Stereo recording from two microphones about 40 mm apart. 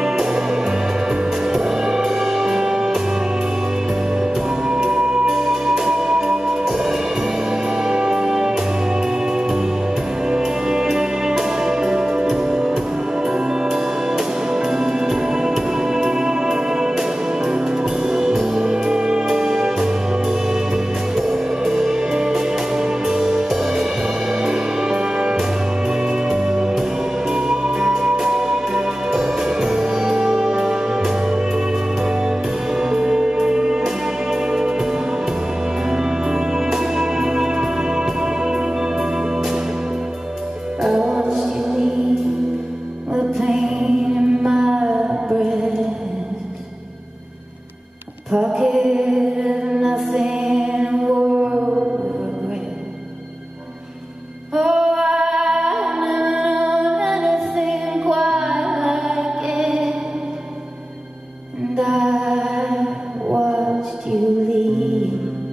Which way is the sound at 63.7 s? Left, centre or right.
Centre.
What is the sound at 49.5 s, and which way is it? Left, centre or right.
Music, centre.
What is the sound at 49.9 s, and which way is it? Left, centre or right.
Music, centre.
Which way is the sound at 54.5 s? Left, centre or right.
Centre.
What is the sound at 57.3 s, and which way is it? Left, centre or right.
Music, centre.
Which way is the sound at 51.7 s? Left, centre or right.
Right.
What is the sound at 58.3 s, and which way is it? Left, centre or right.
Music, centre.